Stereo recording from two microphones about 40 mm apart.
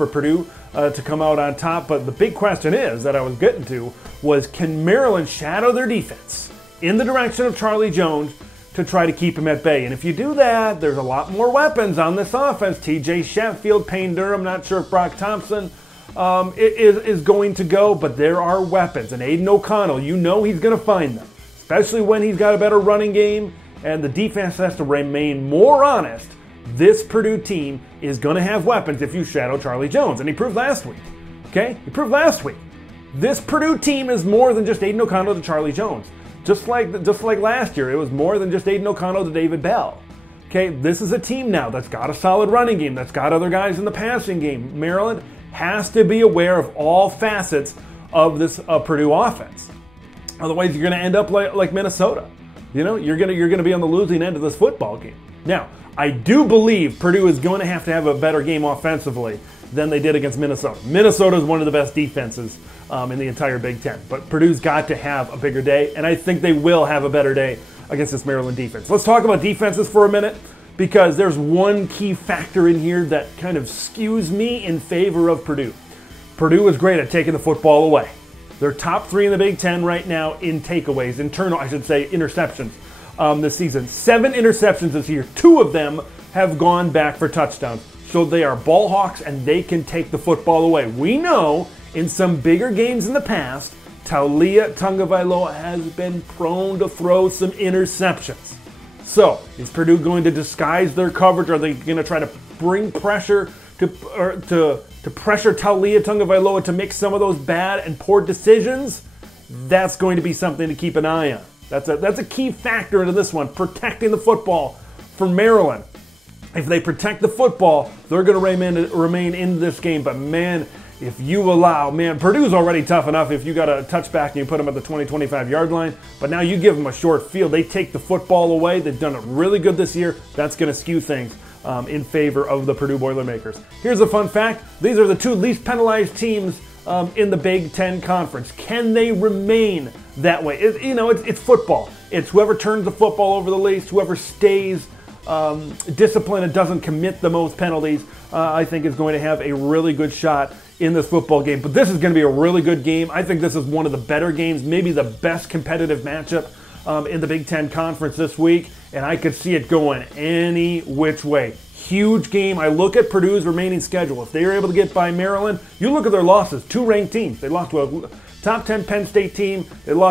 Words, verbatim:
for Purdue uh, to come out on top. But the big question is that I was getting to was, can Maryland shadow their defense in the direction of Charlie Jones to try to keep him at bay? And if you do that, there's a lot more weapons on this offense. T J Sheffield, Payne Durham, not sure if Brock Thompson um, is, is going to go, but there are weapons. And Aiden O'Connell, you know he's going to find them, especially when he's got a better running game, and the defense has to remain more honest. This Purdue team is going to have weapons if you shadow Charlie Jones, and he proved last week. Okay? He proved last week. This Purdue team is more than just Aiden O'Connell to Charlie Jones. Just like, just like last year, it was more than just Aiden O'Connell to David Bell. Okay? This is a team now that's got a solid running game, that's got other guys in the passing game. Maryland has to be aware of all facets of this uh, Purdue offense. Otherwise, you're going to end up like, like Minnesota. You know, you're going to you're going to be on the losing end of this football game. Now, I do believe Purdue is going to have to have a better game offensively than they did against Minnesota. Minnesota is one of the best defenses um, in the entire Big Ten. But Purdue's got to have a bigger day, and I think they will have a better day against this Maryland defense. Let's talk about defenses for a minute, because there's one key factor in here that kind of skews me in favor of Purdue. Purdue is great at taking the football away. They're top three in the Big Ten right now in takeaways, internal, I should say, interceptions um, this season. Seven interceptions this year. Two of them have gone back for touchdowns. So they are ball hawks, and they can take the football away. We know in some bigger games in the past, Taulia Tagovailoa has been prone to throw some interceptions. So is Purdue going to disguise their coverage? Are they going to try to bring pressure to or to to pressure Taulia Tagovailoa to make some of those bad and poor decisions? That's going to be something to keep an eye on. That's a, that's a key factor into this one, protecting the football for Maryland. If they protect the football, they're going to remain, remain in this game. But man, if you allow, man, Purdue's already tough enough if you got a touchback and you put them at the twenty, twenty-five yard line. But now you give them a short field. They take the football away. They've done it really good this year. That's going to skew things Um, in favor of the Purdue Boilermakers. Here's a fun fact. These are the two least penalized teams um, in the Big Ten Conference. Can they remain that way? It, you know, it's, it's football. It's whoever turns the football over the least, whoever stays um, disciplined and doesn't commit the most penalties, uh, I think is going to have a really good shot in this football game. But this is going to be a really good game. I think this is one of the better games, maybe the best competitive matchup Um, in the Big Ten Conference this week, and I could see it going any which way. Huge game. I look at Purdue's remaining schedule. If they are able to get by Maryland, you look at their losses. Two ranked teams. They lost to a top ten Penn State team. They lost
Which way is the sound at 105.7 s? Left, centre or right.
Right.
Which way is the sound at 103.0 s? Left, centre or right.
Right.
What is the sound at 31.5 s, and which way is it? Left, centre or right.
Speech, right.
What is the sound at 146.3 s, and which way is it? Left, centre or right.
Speech, right.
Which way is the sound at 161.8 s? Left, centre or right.
Right.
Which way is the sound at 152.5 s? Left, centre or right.
Right.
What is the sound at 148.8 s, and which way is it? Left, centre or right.
Speech, centre.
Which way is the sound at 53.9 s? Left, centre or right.
Right.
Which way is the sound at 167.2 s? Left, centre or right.
Centre.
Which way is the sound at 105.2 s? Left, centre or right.
Right.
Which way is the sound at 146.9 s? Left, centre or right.
Centre.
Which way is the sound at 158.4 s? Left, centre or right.
Centre.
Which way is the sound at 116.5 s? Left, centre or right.
Right.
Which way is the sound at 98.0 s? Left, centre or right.
Centre.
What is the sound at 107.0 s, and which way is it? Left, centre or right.
Speech, centre.